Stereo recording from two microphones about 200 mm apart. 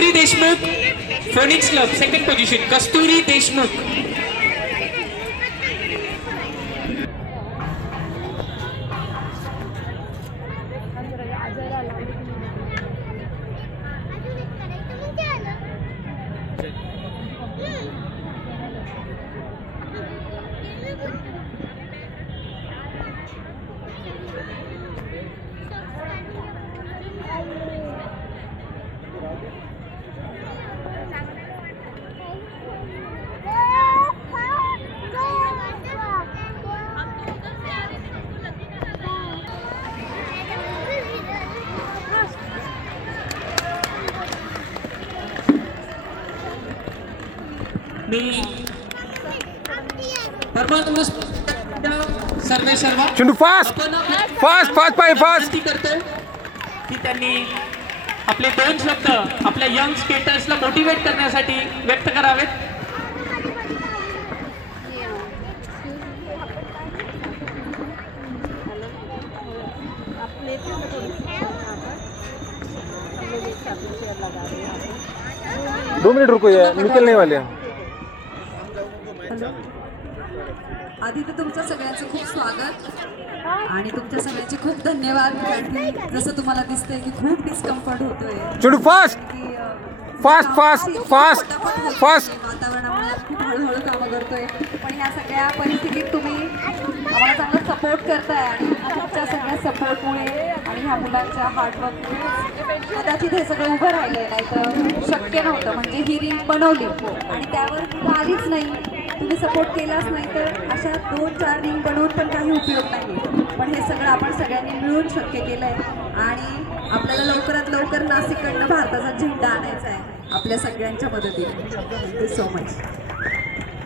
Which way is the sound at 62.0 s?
30° right (ahead or behind).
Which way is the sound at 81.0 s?
70° right (ahead or behind).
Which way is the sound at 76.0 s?
10° left (ahead or behind).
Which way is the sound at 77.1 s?
5° left (ahead or behind).